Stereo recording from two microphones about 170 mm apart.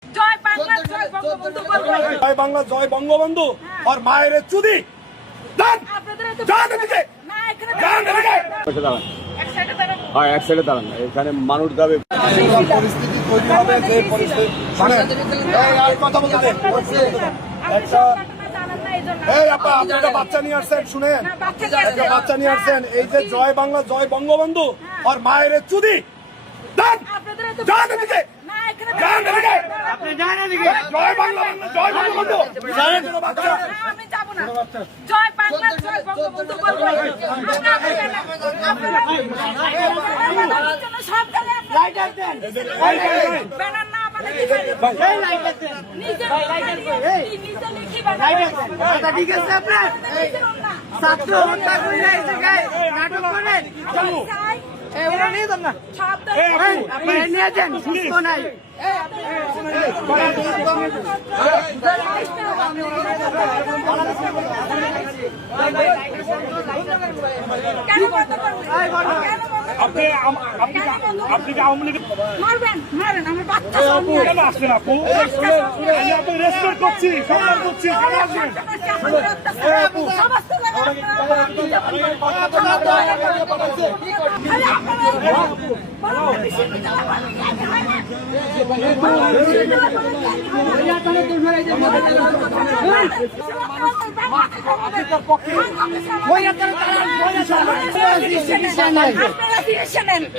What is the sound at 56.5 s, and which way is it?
Speech, 15° right (ahead or behind).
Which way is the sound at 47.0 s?
15° right (ahead or behind).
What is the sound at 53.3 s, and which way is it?
Speech, 15° right (ahead or behind).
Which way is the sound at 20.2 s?
25° right (ahead or behind).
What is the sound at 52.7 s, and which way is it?
Speech, 35° right (ahead or behind).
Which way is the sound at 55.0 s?
10° right (ahead or behind).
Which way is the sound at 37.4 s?
10° right (ahead or behind).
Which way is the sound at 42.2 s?
25° right (ahead or behind).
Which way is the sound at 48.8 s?
25° right (ahead or behind).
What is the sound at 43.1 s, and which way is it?
Speech, centre (ahead or behind).